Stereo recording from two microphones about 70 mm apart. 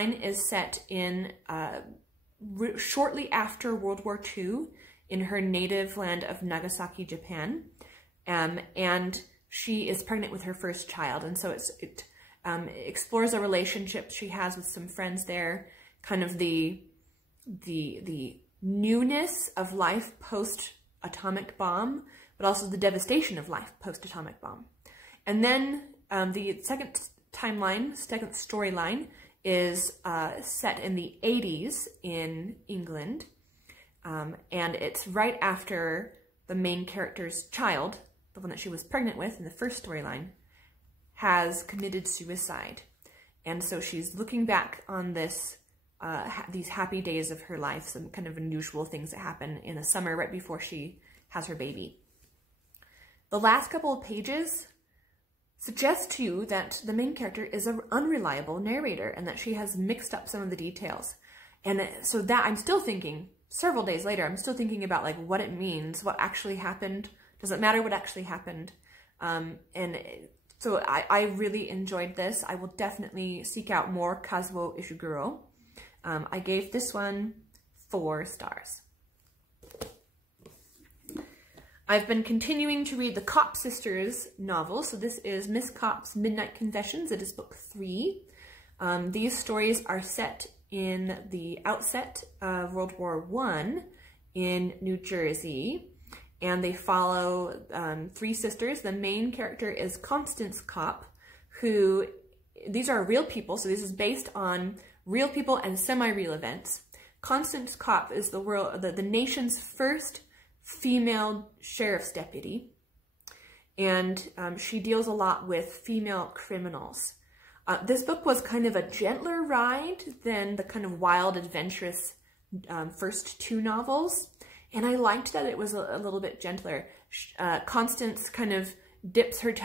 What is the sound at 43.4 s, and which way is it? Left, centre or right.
A woman's voice, right.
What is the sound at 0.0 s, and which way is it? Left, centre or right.
A woman's voice, right.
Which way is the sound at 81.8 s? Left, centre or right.
Right.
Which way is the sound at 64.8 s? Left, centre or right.
Right.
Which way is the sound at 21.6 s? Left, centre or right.
Right.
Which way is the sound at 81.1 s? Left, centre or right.
Right.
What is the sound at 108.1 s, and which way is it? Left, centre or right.
A woman's voice, right.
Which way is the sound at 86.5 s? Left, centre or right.
Right.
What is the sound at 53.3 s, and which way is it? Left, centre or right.
A woman's voice, right.